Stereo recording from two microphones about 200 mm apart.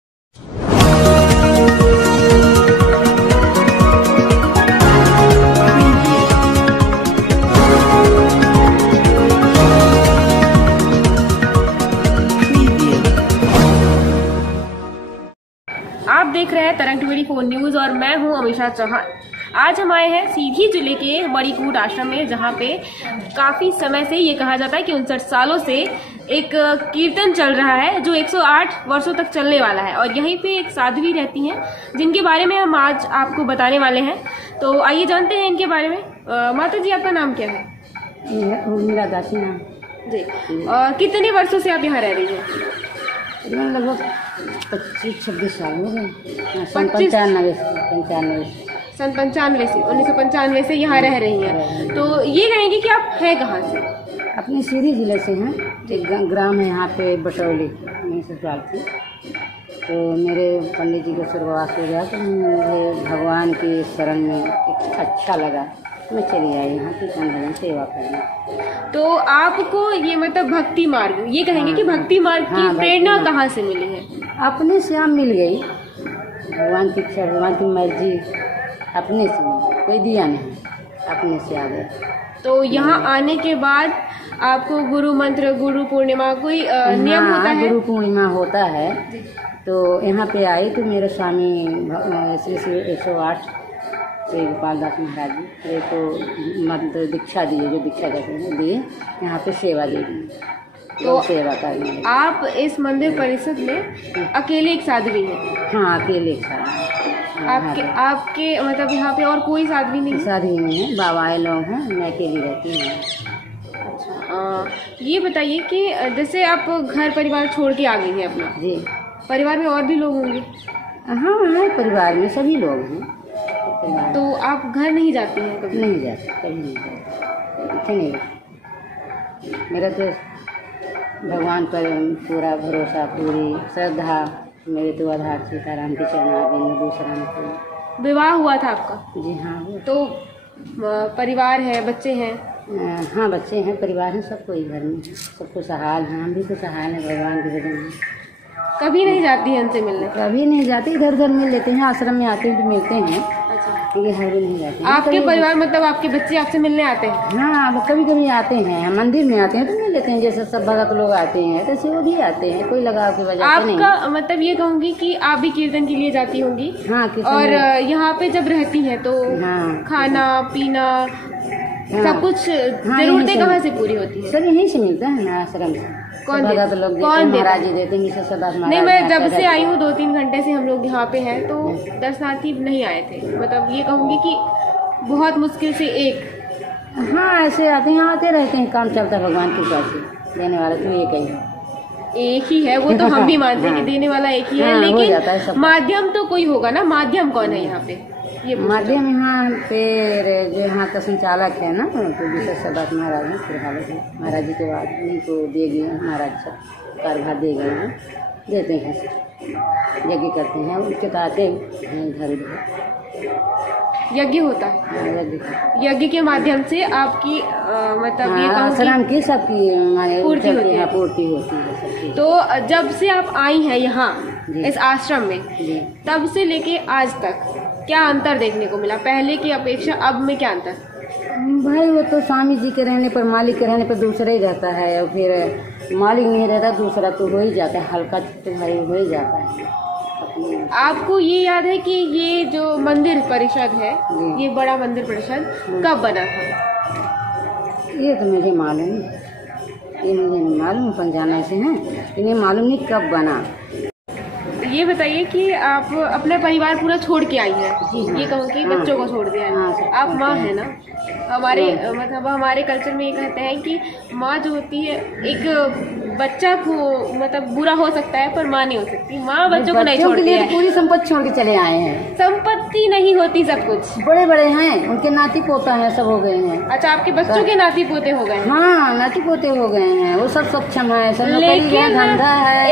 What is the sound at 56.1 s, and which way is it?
Speech, 15° left (ahead or behind).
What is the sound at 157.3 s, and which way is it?
A woman's voice, 15° left (ahead or behind).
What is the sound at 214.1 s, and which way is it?
A woman's voice, 5° right (ahead or behind).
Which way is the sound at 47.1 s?
10° left (ahead or behind).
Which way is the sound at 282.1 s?
15° left (ahead or behind).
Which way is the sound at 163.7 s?
Centre (ahead or behind).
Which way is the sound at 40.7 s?
5° right (ahead or behind).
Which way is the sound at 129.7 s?
10° left (ahead or behind).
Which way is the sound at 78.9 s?
15° left (ahead or behind).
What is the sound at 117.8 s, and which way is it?
A woman's voice, centre (ahead or behind).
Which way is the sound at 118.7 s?
10° left (ahead or behind).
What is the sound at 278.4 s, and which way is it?
A woman's voice, 15° left (ahead or behind).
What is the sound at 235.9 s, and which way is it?
A woman's voice, 15° left (ahead or behind).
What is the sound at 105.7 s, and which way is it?
Speech, 15° left (ahead or behind).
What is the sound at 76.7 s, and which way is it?
Speech, 15° left (ahead or behind).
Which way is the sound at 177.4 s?
15° left (ahead or behind).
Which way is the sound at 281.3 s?
5° right (ahead or behind).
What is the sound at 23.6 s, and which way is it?
A woman's voice, 5° right (ahead or behind).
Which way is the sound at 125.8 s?
10° left (ahead or behind).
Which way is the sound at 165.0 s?
5° right (ahead or behind).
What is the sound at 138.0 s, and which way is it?
A woman's voice, 5° right (ahead or behind).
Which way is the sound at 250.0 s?
15° left (ahead or behind).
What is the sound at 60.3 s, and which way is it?
Speech, 15° left (ahead or behind).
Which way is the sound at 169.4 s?
10° left (ahead or behind).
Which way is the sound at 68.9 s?
5° right (ahead or behind).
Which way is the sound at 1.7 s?
Centre (ahead or behind).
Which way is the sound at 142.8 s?
15° left (ahead or behind).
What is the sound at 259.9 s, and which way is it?
A woman's voice, 5° right (ahead or behind).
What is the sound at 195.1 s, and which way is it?
Speech, 15° left (ahead or behind).